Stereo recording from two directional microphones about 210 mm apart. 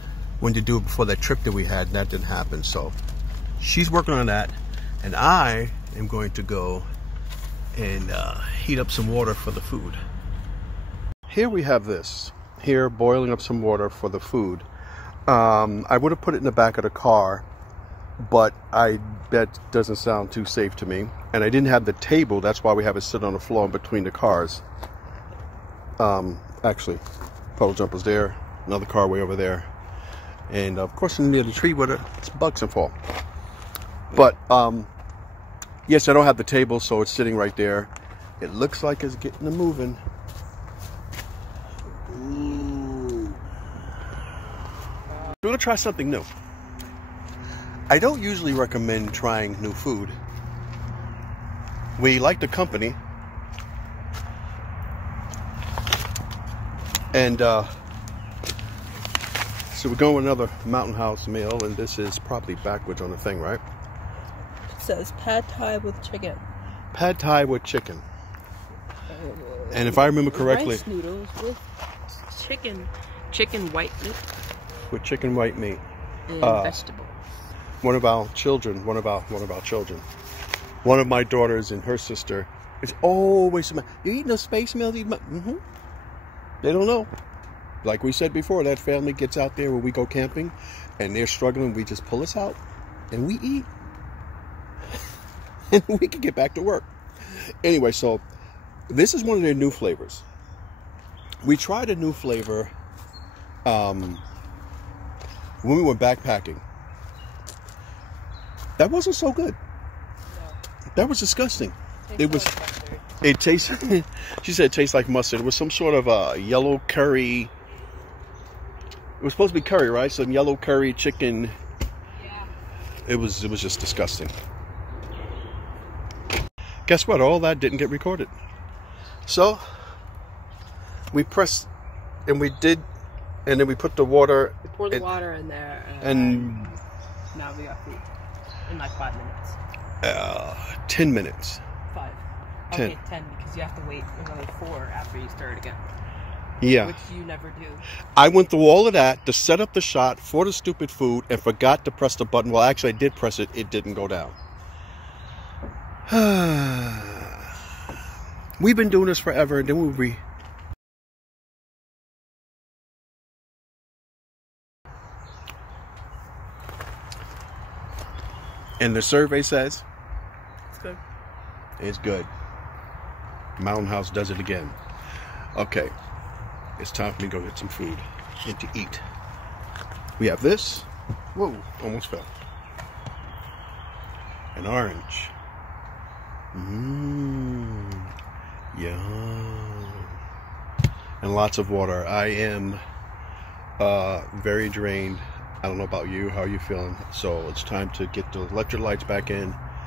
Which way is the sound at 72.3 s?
10° right (ahead or behind).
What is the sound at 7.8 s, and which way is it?
Speech, 5° left (ahead or behind).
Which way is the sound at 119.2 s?
10° left (ahead or behind).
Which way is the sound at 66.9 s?
5° right (ahead or behind).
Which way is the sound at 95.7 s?
25° left (ahead or behind).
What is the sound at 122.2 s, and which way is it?
Vehicle, 40° left (ahead or behind).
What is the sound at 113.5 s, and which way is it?
Speech, 15° right (ahead or behind).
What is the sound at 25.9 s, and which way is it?
Speech, 5° left (ahead or behind).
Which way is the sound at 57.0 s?
5° right (ahead or behind).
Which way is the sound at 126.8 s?
5° right (ahead or behind).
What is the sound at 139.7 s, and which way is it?
Speech, centre (ahead or behind).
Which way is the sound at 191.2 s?
Centre (ahead or behind).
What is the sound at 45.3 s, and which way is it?
Speech, 5° left (ahead or behind).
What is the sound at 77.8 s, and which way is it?
Speech, 10° left (ahead or behind).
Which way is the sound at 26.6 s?
30° left (ahead or behind).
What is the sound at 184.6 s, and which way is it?
Speech, 10° right (ahead or behind).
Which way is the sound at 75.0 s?
10° left (ahead or behind).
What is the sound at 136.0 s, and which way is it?
Speech, 5° left (ahead or behind).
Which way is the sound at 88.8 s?
30° left (ahead or behind).